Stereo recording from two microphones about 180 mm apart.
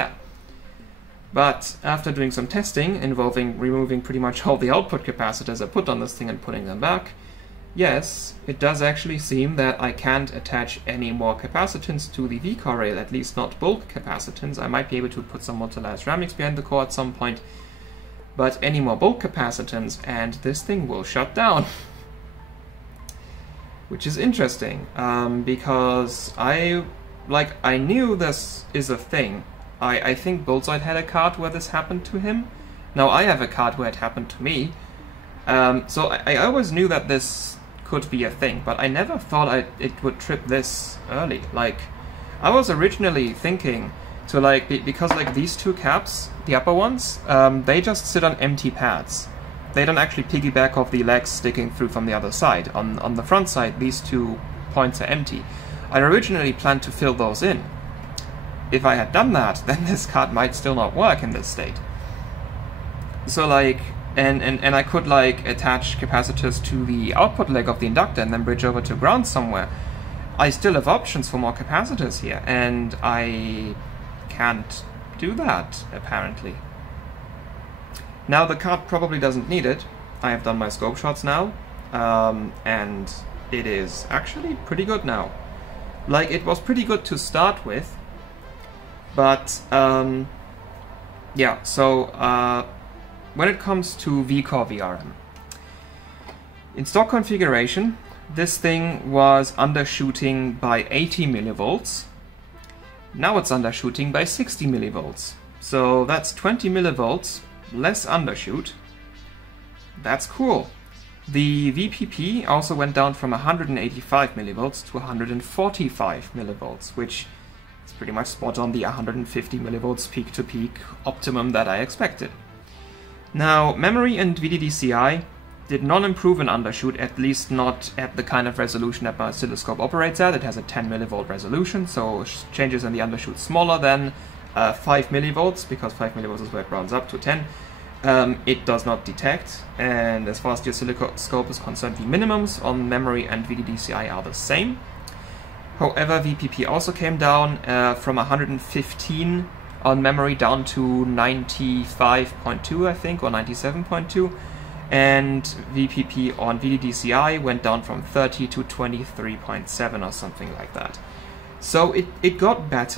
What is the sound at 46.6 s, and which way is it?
A man's voice, 15° right (ahead or behind).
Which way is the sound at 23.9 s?
20° right (ahead or behind).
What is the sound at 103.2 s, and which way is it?
Speech, 10° right (ahead or behind).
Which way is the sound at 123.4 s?
Centre (ahead or behind).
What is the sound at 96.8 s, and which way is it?
Speech, 5° right (ahead or behind).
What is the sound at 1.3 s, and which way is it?
Speech, 10° right (ahead or behind).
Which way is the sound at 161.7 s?
15° right (ahead or behind).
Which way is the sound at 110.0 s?
10° right (ahead or behind).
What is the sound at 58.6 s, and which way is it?
A man's voice, 15° right (ahead or behind).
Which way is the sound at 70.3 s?
5° right (ahead or behind).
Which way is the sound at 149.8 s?
10° right (ahead or behind).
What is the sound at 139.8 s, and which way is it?
Speech, 10° right (ahead or behind).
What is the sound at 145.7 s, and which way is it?
Speech, 15° right (ahead or behind).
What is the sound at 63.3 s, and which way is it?
A man's voice, 10° right (ahead or behind).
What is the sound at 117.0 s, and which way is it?
Speech, 10° right (ahead or behind).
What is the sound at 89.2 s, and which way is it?
Speech, 15° right (ahead or behind).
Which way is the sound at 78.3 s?
15° right (ahead or behind).